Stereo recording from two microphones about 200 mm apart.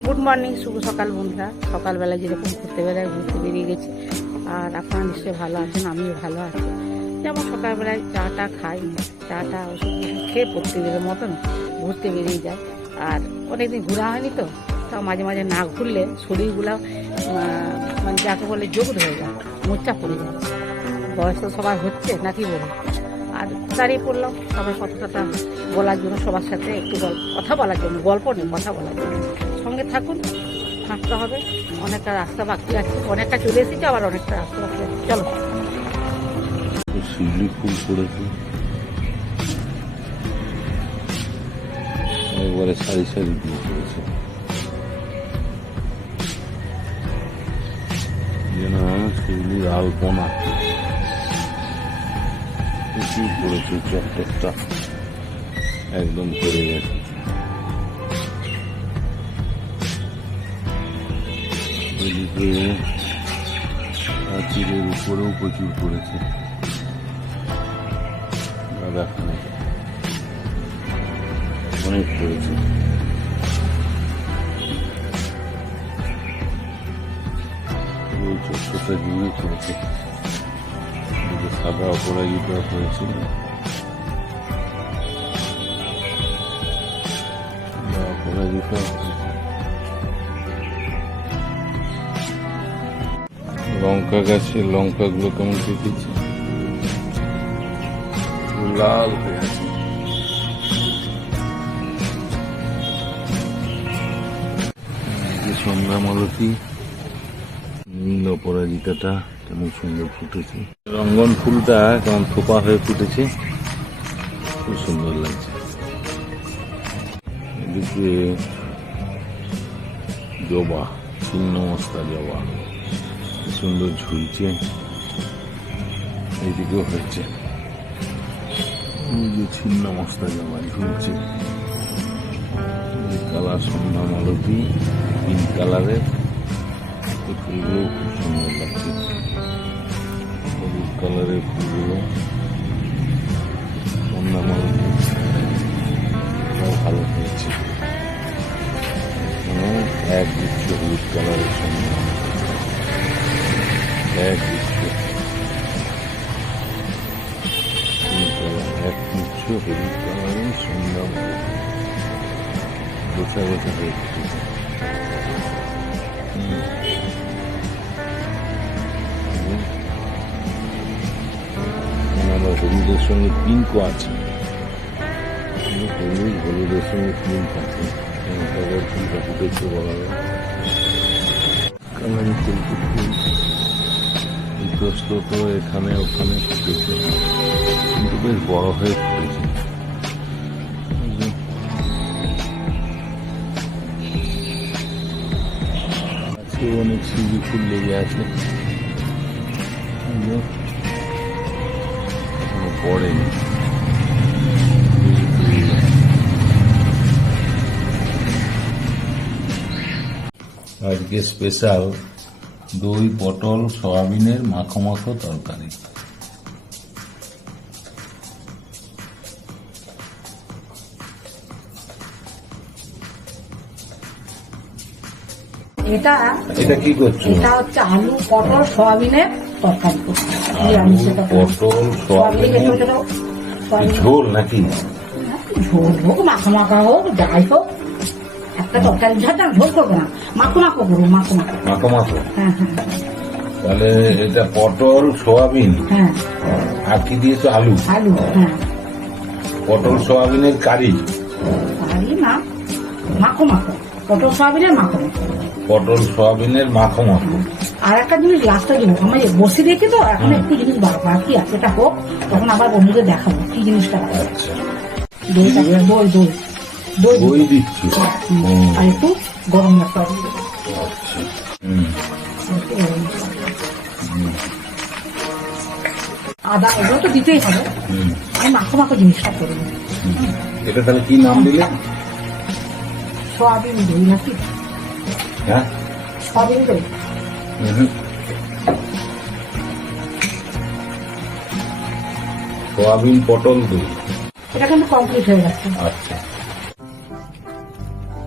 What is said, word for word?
Good morning, শুভ সকাল বন্ধুরা। সকালবেলা যেরকম ঘুরতে বেলায় ঘুরতে বেরিয়ে গেছি, আর আপনারা নিশ্চয়ই ভালো আছেন, আমিও ভালো আছি। যেমন সকালবেলায় চাটা খাই, চাটা ওষুধ খেয়ে প্রত্যেকের মতন ঘুরতে বেরিয়ে যায়। আর অনেকদিন ঘোরা হয়নি তো, তাও মাঝে মাঝে না ঘুরলে শরীরগুলো মানে যাকে বলে জোগদ হয়ে যায়, মোচা পড়ে যায়। বয়স তো সবার হচ্ছে নাকি বলে, আর দাঁড়িয়ে পড়লাম সবাই কথা কথা বলার জন্য, সবার সাথে একটু কথা বলার জন্য, গল্প নেই কথা বলার জন্য। সঙ্গে থাকুন, হাঁটতে হবে, অনেকটা রাস্তা বাকি আছে, অনেকটা চলে এসেছে, আবার অনেকটা রাস্তা বাকি আছে। চলো। শিউলি ফুল পড়েছে একবারে সারি সারি দিয়ে পড়েছে, যেন শিউলির আলপনা প্রচুর পড়েছে, চকচকটা একদম পড়ে গেছে। এদিকে তীরের উপরেও প্রচুর পড়েছে। গাদাখানে অনেক পড়েছে। ওই চক্ষটা জুড়ে পড়েছে, সাদা অপরাজিতা হয়েছিল। অপরাজিতা লঙ্কা গাছে লঙ্কাগুলো কেমন পেকেছে, লাল হয়ে আছে। সন্ধ্যা মালতী নীল অপরাজিতাটা কেমন সুন্দর ফুটেছে। রঙ্গন ফুলটা কেমন থোপা হয়ে ফুটেছে, খুব সুন্দর লাগছে। এদিকে জবা, ছিন্নমস্তা জবা সুন্দর ঝুলছে, এইদিকেও হচ্ছে ছিন্নমস্তা জবা ঝুলছে। কালার সন্ধ্যা মালতী পিঙ্ক কালারের, ফুলগুলো খুব সুন্দর লাগছে। হলুদ কালারের ফুলগুলো সন্ধ্যা মালতী ভালো হয়েছে, এক গুচ্ছ হলুদ কালারের সন্ধ্যা, এক গুচ্ছ এক গুচ্ছ হলুদ কালারের সন্ধ্যা গোছা গোছা হয়ে ফুটেছে। আমার হলুদের সঙ্গে পিঙ্কও আছে, হলুদ হলুদের সঙ্গে পিঙ্ক আছে, ফুলটা ফুটেছে বলা যায়। কালারি ফুলকে ফুল ইতস্তত এখানে ওখানে ফুটেছে, কিন্তু বেশ বড় হয়ে ফুটেছে। অনেক শিউলি ফুল লেগে আছে, এখনো পড়েনি। আজকে স্পেশাল দই পটল সয়াবিনের মাখো মাখো তরকারি। এটা এটা কি করছো? এটা হচ্ছে আলু পটল সয়াবিনের তরকারি করছি। পটল সয়াবিন ঝোল নাকি? ঝোল হোক মাখা মাখা হোক যাই হোক, একটা তরকারি ঝাঁটা ঝোল করবো না, মাখো মাখো করবো, মাখো মাখো মাখো মাখো। হ্যাঁ হ্যাঁ। তাহলে এটা পটল সয়াবিন, হ্যাঁ, আর কি দিয়েছো? আলু আলু হ্যাঁ। পটল সয়াবিনের কারি কারি না, মাখো মাখো, পটল সয়াবিনের মাখো মাখো, পটল সয়াবিনের মাখো মাখো। আর একটা জিনিস লাস্টে দেবো, আমি বসে দেখি তো এখন একটু জিনিস বাকি আছে, এটা হোক তখন আবার বন্ধুদের দেখাবো কি জিনিসটা। আচ্ছা, দই দই দই দই দিচ্ছি, আর একটু গরম মশলা। আচ্ছা, আদা এগুলো তো দিতেই হবে। আমি মাখো মাখো জিনিসটা করে নিই। এটা তাহলে কি নাম দিলে? সয়াবিন দই নাকি? হ্যাঁ, সয়াবিন দই। সয়াবিন পটল দই, এটা কিন্তু কমপ্লিট হয়ে গেছে। আচ্ছা,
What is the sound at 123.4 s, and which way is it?
Speech, centre (ahead or behind).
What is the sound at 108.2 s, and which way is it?
Speech, centre (ahead or behind).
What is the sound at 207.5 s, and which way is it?
Music, centre (ahead or behind).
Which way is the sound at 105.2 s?
50° left (ahead or behind).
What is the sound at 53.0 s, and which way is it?
Music, centre (ahead or behind).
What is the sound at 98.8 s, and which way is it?
Speech, 15° left (ahead or behind).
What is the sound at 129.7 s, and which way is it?
Speech, centre (ahead or behind).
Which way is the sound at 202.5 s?
Centre (ahead or behind).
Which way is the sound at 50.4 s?
Centre (ahead or behind).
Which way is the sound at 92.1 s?
Centre (ahead or behind).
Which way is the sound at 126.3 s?
Centre (ahead or behind).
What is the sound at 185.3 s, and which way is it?
Speech, centre (ahead or behind).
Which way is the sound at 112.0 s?
Centre (ahead or behind).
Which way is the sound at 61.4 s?
Centre (ahead or behind).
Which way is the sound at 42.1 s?
Centre (ahead or behind).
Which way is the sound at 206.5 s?
Centre (ahead or behind).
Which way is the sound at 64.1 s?
Centre (ahead or behind).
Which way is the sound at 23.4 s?
Centre (ahead or behind).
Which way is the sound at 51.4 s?
Centre (ahead or behind).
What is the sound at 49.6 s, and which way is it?
A man's voice, 15° left (ahead or behind).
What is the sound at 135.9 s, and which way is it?
Vehicle, centre (ahead or behind).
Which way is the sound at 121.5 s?
15° left (ahead or behind).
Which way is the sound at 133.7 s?
Centre (ahead or behind).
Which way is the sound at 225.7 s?
Centre (ahead or behind).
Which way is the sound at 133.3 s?
15° left (ahead or behind).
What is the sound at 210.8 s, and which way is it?
A man's voice, 10° left (ahead or behind).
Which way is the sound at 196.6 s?
Centre (ahead or behind).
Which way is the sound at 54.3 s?
Centre (ahead or behind).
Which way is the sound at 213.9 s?
Centre (ahead or behind).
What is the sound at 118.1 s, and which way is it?
Speech, 15° left (ahead or behind).